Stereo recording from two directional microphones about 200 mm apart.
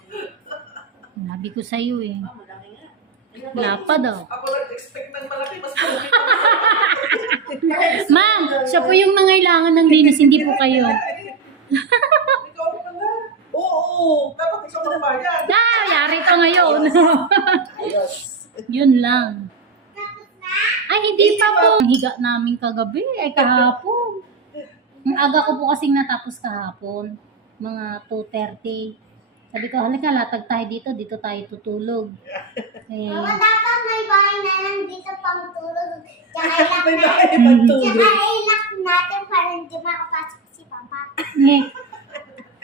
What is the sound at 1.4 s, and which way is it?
A woman's voice, 65° right (ahead or behind).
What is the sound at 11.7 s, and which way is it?
Chuckle, 60° right (ahead or behind).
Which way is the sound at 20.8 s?
60° right (ahead or behind).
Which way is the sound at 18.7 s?
55° right (ahead or behind).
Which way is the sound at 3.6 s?
60° right (ahead or behind).